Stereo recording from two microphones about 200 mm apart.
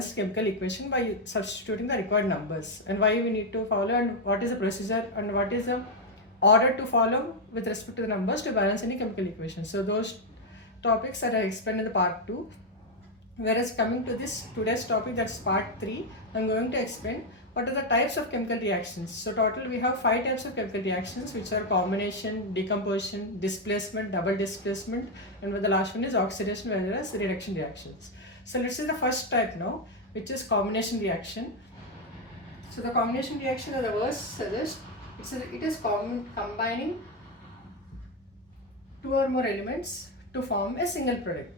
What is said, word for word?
chemical equation by substituting the required numbers, and why we need to follow, and what is the procedure, and what is the order to follow with respect to the numbers to balance any chemical equation. So those topics that I explained in the part two. Whereas coming to this today's topic, that's part three, I'm going to explain what are the types of chemical reactions. So total we have five types of chemical reactions, which are combination, decomposition, displacement, double displacement, and the last one is oxidation whereas reduction reactions. So let's see the first type now, which is combination reaction. So the combination reaction, as the words suggest, it's a, it is com combining two or more elements to form a single product.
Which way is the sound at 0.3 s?
65° left (ahead or behind).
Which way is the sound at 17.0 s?
60° left (ahead or behind).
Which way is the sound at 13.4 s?
65° left (ahead or behind).